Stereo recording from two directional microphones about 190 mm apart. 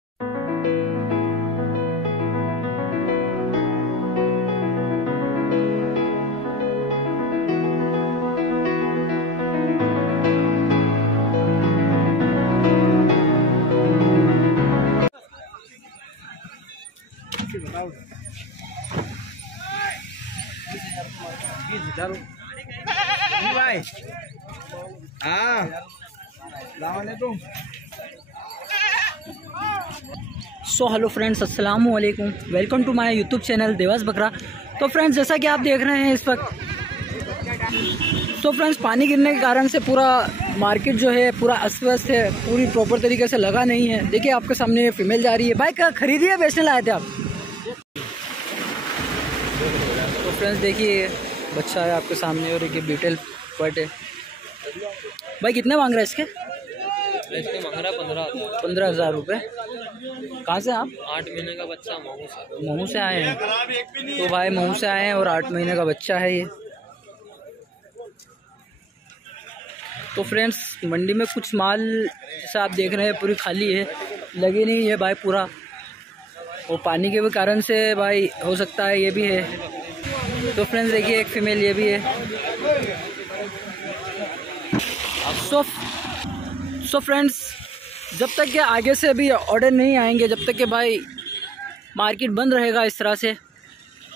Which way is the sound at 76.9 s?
10° left (ahead or behind).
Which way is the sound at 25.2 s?
65° left (ahead or behind).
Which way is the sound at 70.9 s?
10° left (ahead or behind).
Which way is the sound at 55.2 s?
Centre (ahead or behind).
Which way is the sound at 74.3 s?
20° left (ahead or behind).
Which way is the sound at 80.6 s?
Centre (ahead or behind).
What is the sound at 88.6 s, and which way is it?
Speech, 5° right (ahead or behind).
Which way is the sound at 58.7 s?
5° left (ahead or behind).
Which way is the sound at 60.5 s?
20° left (ahead or behind).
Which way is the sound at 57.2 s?
25° left (ahead or behind).